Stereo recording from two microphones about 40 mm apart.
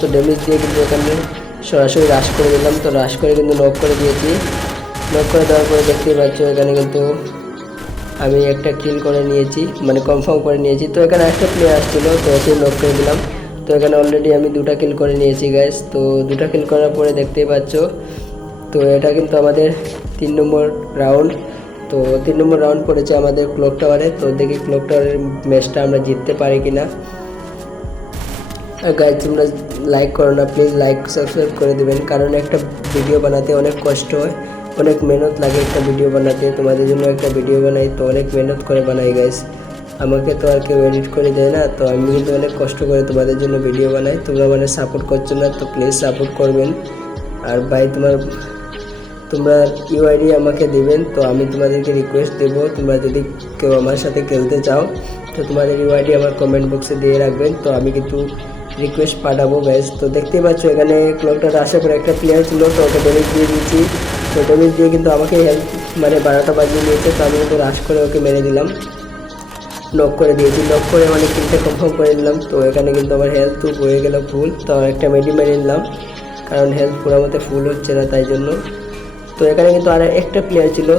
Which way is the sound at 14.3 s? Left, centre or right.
Left.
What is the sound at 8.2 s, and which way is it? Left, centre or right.
Speech, centre.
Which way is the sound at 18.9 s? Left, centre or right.
Left.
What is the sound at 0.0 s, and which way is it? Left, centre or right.
Speech, centre.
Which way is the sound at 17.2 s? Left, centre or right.
Left.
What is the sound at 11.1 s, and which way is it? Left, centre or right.
Speech, centre.